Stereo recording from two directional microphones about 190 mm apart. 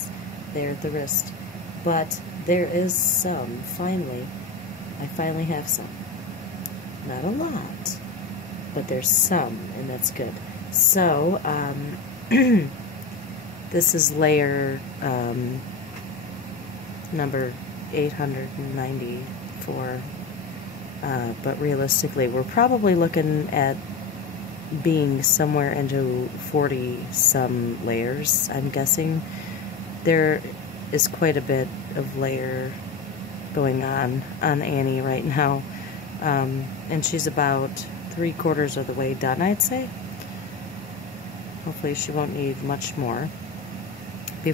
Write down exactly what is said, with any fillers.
there at the wrist. But there is some, finally. I finally have some. Not a lot, but there's some, and that's good. So, um, this is layer um, number eight hundred ninety-four, uh, but realistically we're probably looking at being somewhere into forty some layers, I'm guessing. There is quite a bit of layer going on on Annie right now, um, and she's about three quarters of the way done, I'd say. Hopefully she won't need much more.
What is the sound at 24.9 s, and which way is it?
Speech, 55° left (ahead or behind).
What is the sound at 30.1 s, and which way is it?
Speech, 50° left (ahead or behind).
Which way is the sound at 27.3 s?
55° left (ahead or behind).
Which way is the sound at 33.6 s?
55° left (ahead or behind).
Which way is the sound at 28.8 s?
70° left (ahead or behind).